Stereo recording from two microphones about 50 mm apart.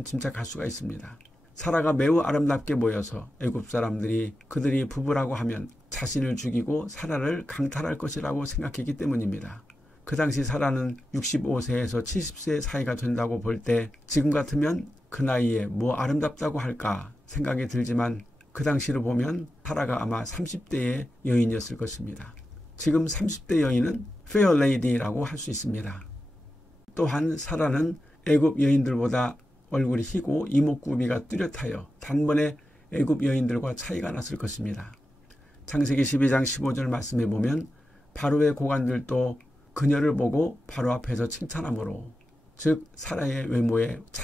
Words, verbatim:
짐작할 수가 있습니다. 사라가 매우 아름답게 보여서 애굽 사람들이 그들이 부부라고 하면 자신을 죽이고 사라를 강탈할 것이라고 생각했기 때문입니다. 그 당시 사라는 육십오 세에서 칠십 세 사이가 된다고 볼 때 지금 같으면 그 나이에 뭐 아름답다고 할까 생각이 들지만 그 당시로 보면 사라가 아마 삼십 대의 여인이었을 것입니다. 지금 삼십 대 여인은 페어 레이디라고 할 수 있습니다. 또한 사라는 애굽 여인들보다 얼굴이 희고 이목구비가 뚜렷하여 단번에 애굽 여인들과 차이가 났을 것입니다. 창세기 십이 장 십오 절 말씀에 보면 바로의 고관들도 그녀를 보고 바로 앞에서 칭찬하므로 즉 사라의 외모에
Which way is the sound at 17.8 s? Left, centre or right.
Centre.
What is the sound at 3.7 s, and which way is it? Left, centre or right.
Speech, centre.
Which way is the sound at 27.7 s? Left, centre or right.
Centre.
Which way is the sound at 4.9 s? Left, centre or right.
Centre.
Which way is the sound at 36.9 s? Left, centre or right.
Centre.